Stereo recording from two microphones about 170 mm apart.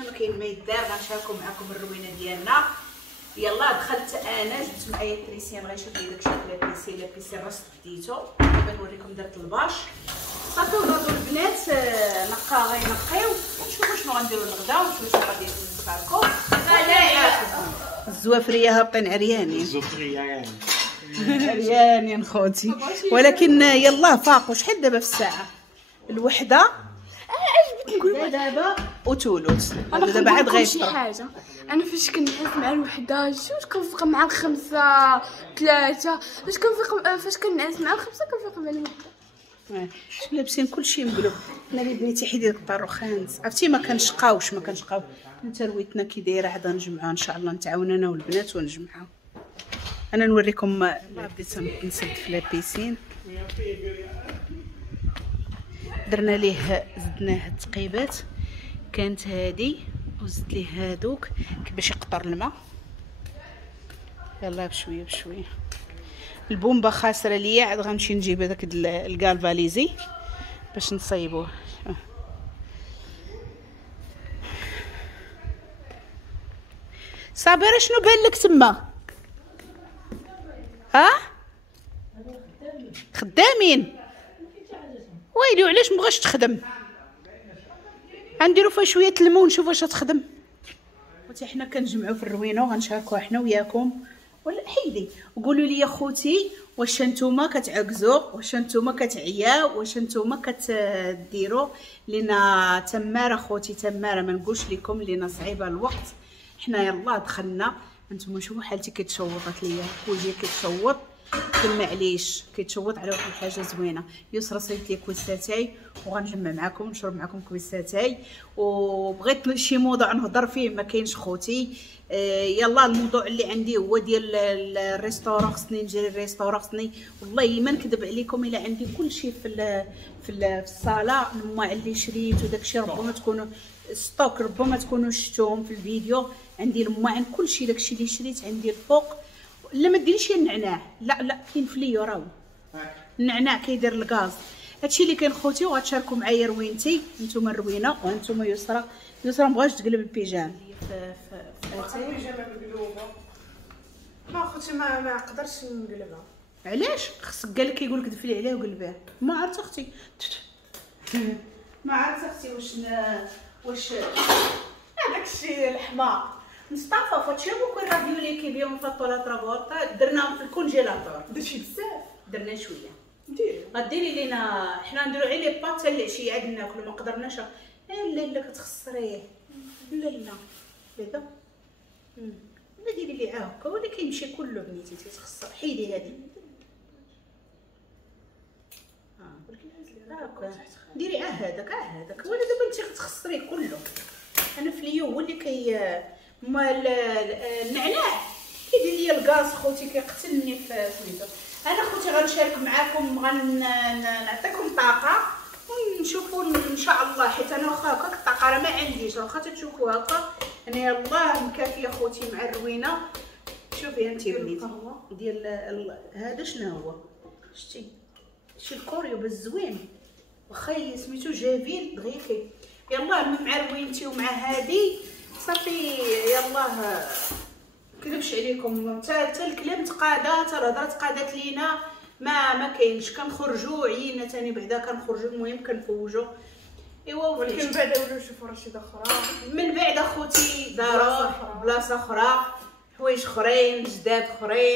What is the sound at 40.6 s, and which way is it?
Speech, 15° left (ahead or behind).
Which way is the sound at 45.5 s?
15° left (ahead or behind).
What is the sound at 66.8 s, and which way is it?
A woman's voice, 15° right (ahead or behind).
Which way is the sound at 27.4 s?
45° right (ahead or behind).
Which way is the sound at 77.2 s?
20° right (ahead or behind).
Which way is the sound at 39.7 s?
Centre (ahead or behind).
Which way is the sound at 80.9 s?
5° right (ahead or behind).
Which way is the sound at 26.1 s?
15° left (ahead or behind).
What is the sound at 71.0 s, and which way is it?
A woman's voice, centre (ahead or behind).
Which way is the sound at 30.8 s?
20° right (ahead or behind).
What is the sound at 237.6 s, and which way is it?
A woman's voice, 20° right (ahead or behind).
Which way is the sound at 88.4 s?
5° right (ahead or behind).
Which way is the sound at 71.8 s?
15° right (ahead or behind).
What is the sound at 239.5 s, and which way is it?
A woman's voice, centre (ahead or behind).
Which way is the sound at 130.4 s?
Centre (ahead or behind).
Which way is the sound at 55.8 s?
Centre (ahead or behind).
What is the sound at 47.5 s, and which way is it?
Speech, centre (ahead or behind).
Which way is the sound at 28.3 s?
Centre (ahead or behind).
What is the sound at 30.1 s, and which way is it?
A woman's voice, 5° left (ahead or behind).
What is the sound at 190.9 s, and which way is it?
A woman's voice, centre (ahead or behind).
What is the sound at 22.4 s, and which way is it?
A woman's voice, 15° right (ahead or behind).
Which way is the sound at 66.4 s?
15° right (ahead or behind).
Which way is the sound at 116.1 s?
10° right (ahead or behind).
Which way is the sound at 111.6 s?
Centre (ahead or behind).